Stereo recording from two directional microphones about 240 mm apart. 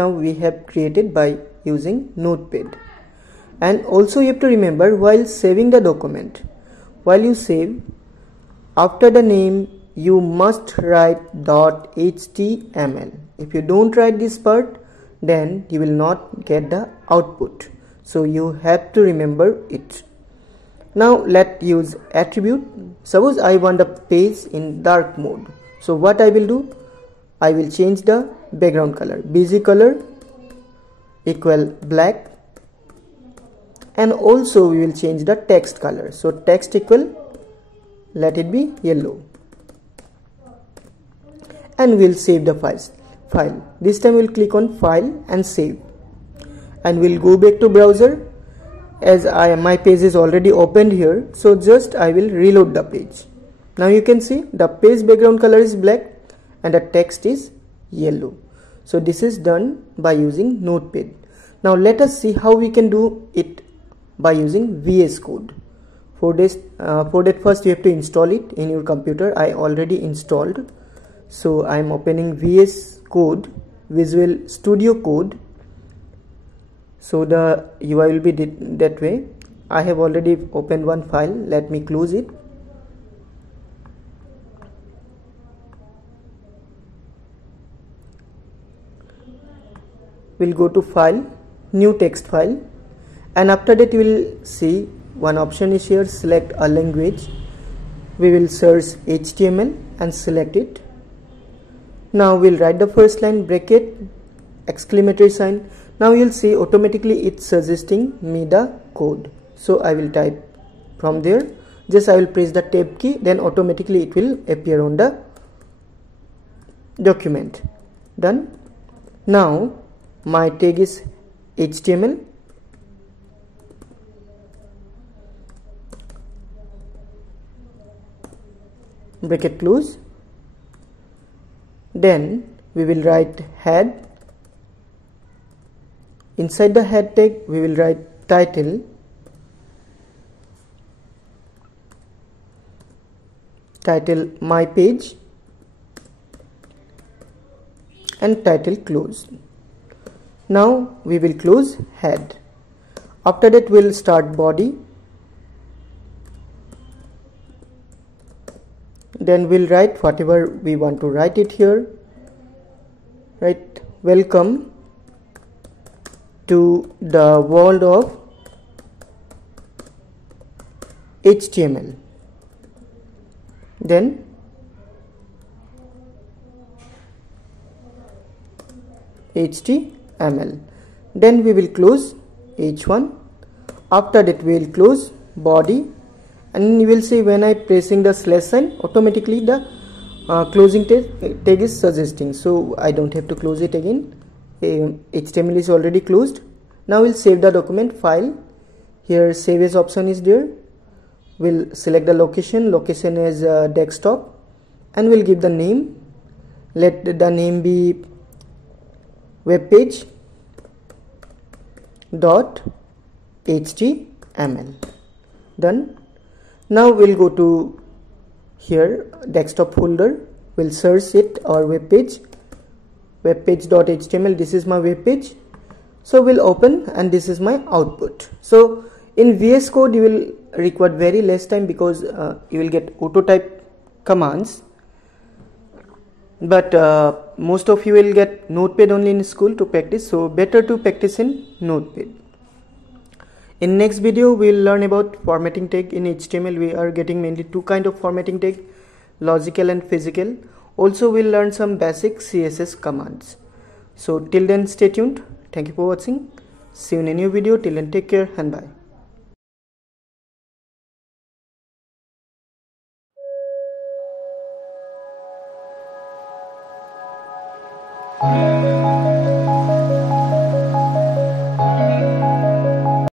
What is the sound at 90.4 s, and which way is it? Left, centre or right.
Speech, centre.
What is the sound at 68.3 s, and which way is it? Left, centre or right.
Speech, centre.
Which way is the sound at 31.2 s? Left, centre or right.
Centre.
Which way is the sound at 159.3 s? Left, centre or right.
Centre.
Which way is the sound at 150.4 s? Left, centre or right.
Centre.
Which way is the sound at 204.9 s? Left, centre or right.
Centre.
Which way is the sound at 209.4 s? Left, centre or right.
Centre.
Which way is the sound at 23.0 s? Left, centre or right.
Centre.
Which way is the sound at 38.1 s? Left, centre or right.
Centre.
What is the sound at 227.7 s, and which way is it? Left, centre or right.
A man's voice, centre.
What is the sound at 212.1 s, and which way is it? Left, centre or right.
Speech, centre.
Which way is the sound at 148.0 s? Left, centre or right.
Centre.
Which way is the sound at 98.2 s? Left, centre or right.
Centre.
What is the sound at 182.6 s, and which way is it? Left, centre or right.
A woman's voice, centre.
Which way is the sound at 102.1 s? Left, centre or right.
Centre.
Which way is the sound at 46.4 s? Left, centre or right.
Centre.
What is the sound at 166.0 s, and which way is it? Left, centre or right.
Speech, centre.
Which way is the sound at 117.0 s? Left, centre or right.
Centre.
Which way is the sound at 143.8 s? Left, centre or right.
Centre.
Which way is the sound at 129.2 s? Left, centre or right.
Centre.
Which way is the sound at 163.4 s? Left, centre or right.
Centre.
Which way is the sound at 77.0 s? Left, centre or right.
Centre.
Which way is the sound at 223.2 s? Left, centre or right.
Centre.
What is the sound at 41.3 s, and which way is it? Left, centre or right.
A woman's voice, centre.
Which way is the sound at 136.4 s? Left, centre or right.
Centre.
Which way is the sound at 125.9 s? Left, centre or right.
Centre.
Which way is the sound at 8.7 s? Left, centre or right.
Centre.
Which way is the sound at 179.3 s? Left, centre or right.
Centre.